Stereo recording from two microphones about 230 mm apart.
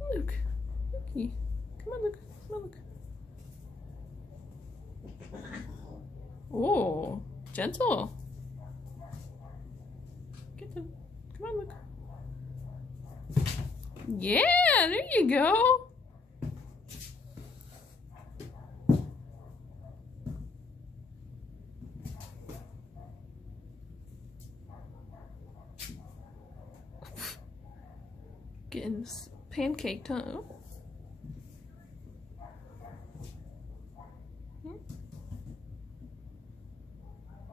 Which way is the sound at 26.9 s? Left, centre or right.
Centre.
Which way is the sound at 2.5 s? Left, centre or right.
Centre.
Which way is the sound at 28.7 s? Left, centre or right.
Centre.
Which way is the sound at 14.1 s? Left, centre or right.
Centre.